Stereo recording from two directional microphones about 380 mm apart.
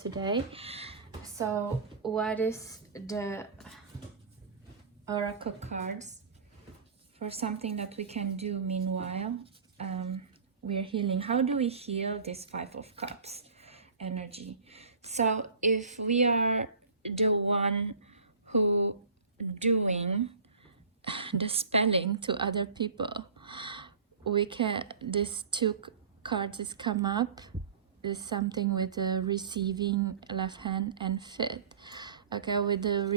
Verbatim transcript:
today. So what is the oracle cards for something that we can do meanwhile? Um, we're healing. How do we heal this Five of Cups energy? So if we are the one who doing the spelling to other people, we can, this two cards is come up. There's something with the receiving left hand and fifth. Okay, with the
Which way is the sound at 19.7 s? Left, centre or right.
Centre.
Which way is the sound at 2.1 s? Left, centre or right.
Centre.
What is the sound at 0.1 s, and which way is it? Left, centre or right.
A woman's voice, centre.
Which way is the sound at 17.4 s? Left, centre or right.
Centre.